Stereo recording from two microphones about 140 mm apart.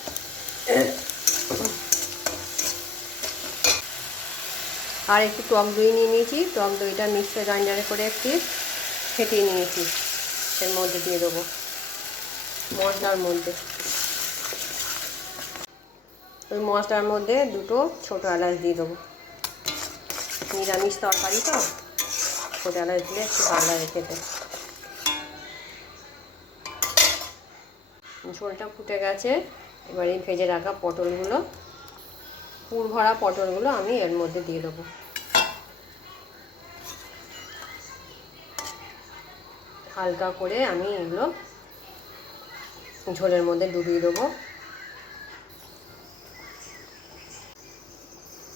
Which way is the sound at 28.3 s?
15° left (ahead or behind).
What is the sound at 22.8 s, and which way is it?
Speech, 20° left (ahead or behind).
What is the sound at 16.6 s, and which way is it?
Speech, 15° left (ahead or behind).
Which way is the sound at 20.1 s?
5° left (ahead or behind).